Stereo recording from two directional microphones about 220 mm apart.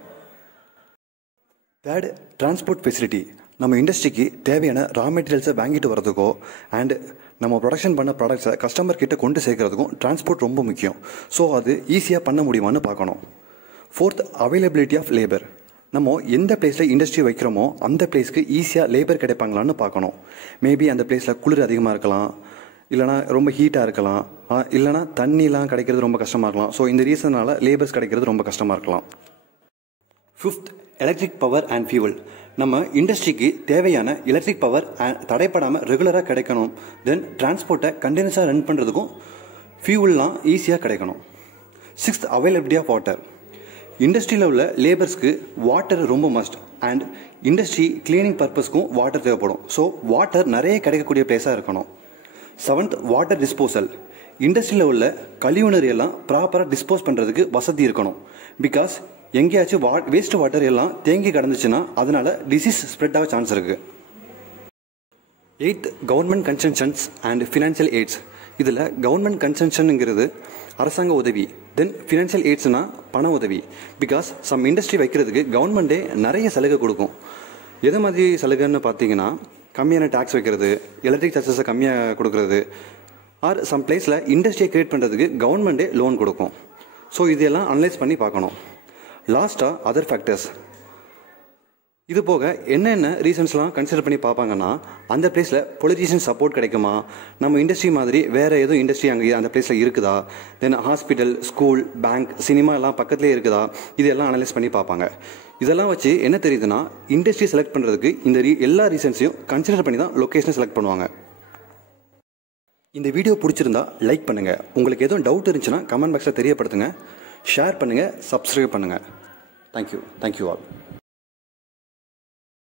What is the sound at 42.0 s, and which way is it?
A man's voice, 40° right (ahead or behind).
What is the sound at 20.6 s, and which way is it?
Speech, 50° right (ahead or behind).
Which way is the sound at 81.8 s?
45° right (ahead or behind).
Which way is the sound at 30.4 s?
30° right (ahead or behind).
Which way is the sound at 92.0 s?
50° right (ahead or behind).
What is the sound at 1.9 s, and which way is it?
Speech, 35° right (ahead or behind).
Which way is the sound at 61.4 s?
40° right (ahead or behind).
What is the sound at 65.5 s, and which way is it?
A man's voice, 40° right (ahead or behind).